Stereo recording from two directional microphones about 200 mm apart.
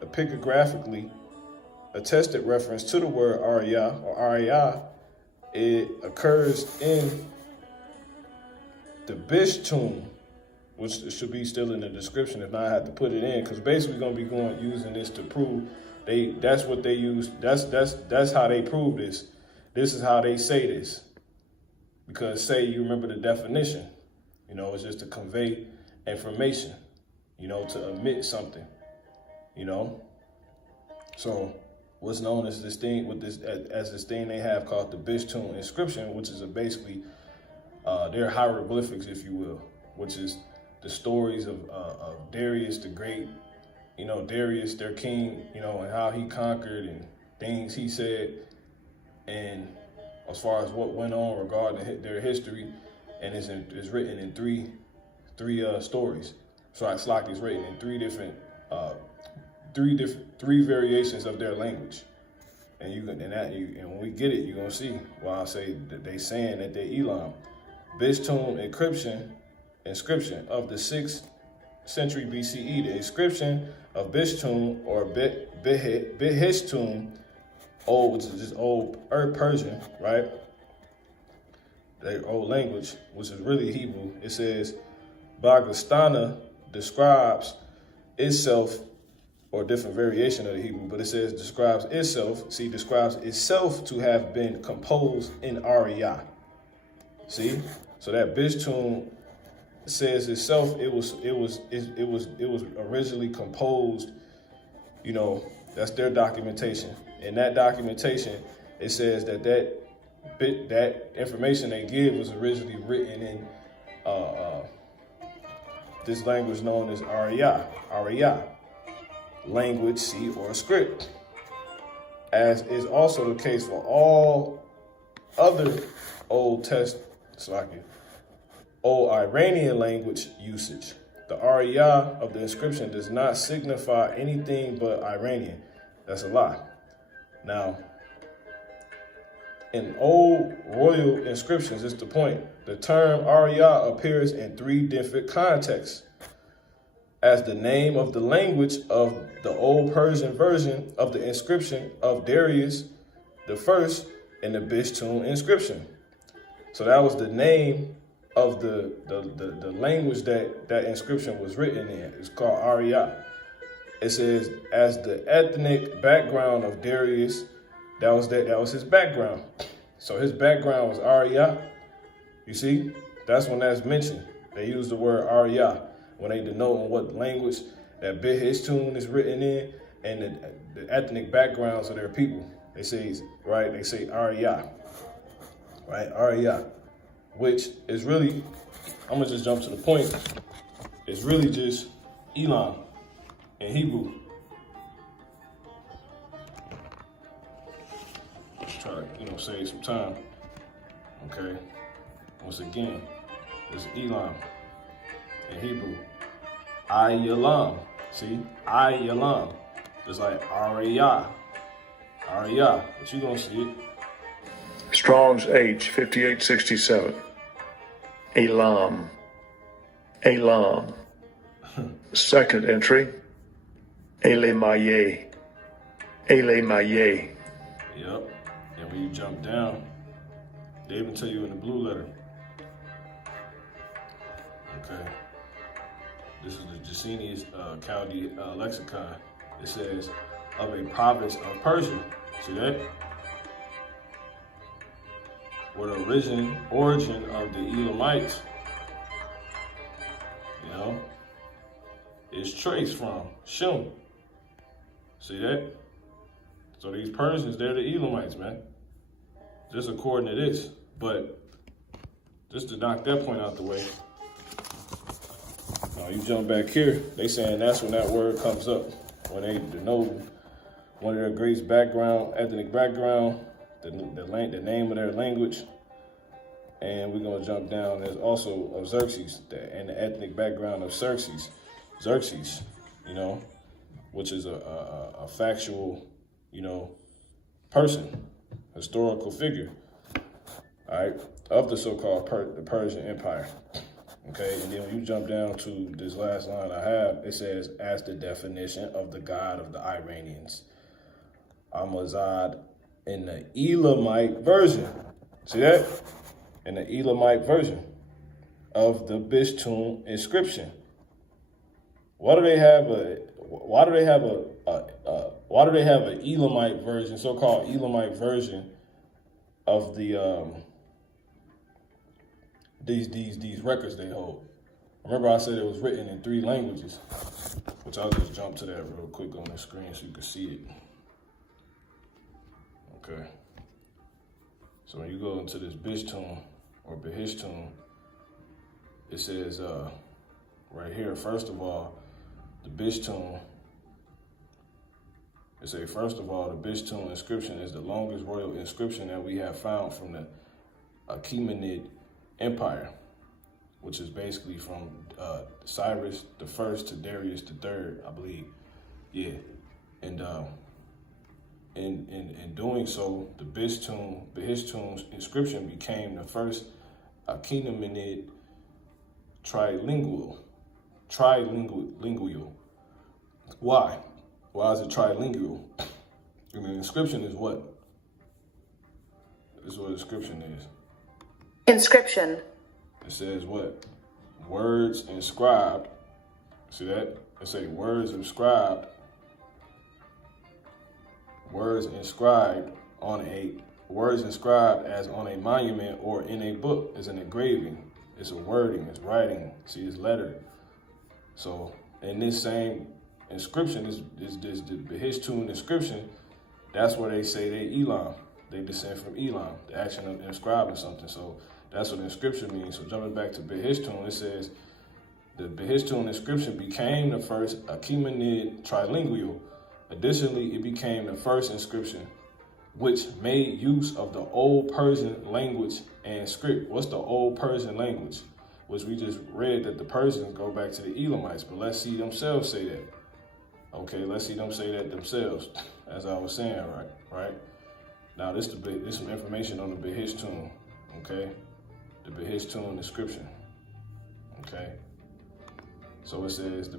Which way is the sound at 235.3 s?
45° right (ahead or behind).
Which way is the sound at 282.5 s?
40° right (ahead or behind).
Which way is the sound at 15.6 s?
50° right (ahead or behind).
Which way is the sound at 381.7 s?
15° left (ahead or behind).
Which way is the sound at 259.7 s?
5° right (ahead or behind).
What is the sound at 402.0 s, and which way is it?
A man's voice, 5° right (ahead or behind).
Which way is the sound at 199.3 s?
5° right (ahead or behind).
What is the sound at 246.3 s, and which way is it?
Speech, 30° right (ahead or behind).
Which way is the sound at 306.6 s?
10° right (ahead or behind).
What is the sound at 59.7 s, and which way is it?
A man's voice, centre (ahead or behind).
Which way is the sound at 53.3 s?
5° right (ahead or behind).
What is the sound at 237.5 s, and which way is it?
Speech, 10° right (ahead or behind).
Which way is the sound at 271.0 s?
15° right (ahead or behind).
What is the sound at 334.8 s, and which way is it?
Speech, 5° right (ahead or behind).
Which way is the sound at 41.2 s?
5° right (ahead or behind).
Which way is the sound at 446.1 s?
10° right (ahead or behind).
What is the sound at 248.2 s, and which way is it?
Music, 30° right (ahead or behind).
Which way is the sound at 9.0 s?
Centre (ahead or behind).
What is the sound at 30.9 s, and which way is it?
Music, 5° right (ahead or behind).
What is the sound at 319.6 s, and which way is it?
A man's voice, 5° right (ahead or behind).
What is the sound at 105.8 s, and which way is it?
Speech, centre (ahead or behind).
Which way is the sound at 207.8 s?
45° right (ahead or behind).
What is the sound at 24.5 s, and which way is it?
A man's voice, 5° right (ahead or behind).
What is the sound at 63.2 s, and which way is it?
A man's voice, 5° right (ahead or behind).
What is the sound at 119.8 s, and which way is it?
Speech, centre (ahead or behind).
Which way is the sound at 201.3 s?
10° right (ahead or behind).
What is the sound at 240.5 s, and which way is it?
Speech, 30° right (ahead or behind).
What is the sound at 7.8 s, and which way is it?
Music, 50° right (ahead or behind).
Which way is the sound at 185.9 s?
Centre (ahead or behind).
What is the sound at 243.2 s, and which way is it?
Music, 30° right (ahead or behind).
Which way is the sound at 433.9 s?
10° right (ahead or behind).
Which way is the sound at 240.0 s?
30° right (ahead or behind).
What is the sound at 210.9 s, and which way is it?
Speech, 10° right (ahead or behind).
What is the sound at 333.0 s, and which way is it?
Speech, 10° right (ahead or behind).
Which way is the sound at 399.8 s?
5° right (ahead or behind).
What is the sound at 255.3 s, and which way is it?
Speech, 5° right (ahead or behind).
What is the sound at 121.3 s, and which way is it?
Music, 30° right (ahead or behind).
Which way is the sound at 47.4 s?
5° right (ahead or behind).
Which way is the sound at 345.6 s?
10° right (ahead or behind).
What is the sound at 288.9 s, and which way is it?
Speech, centre (ahead or behind).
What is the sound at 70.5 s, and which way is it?
Speech, centre (ahead or behind).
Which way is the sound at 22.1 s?
5° right (ahead or behind).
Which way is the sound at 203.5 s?
30° right (ahead or behind).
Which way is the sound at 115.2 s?
30° right (ahead or behind).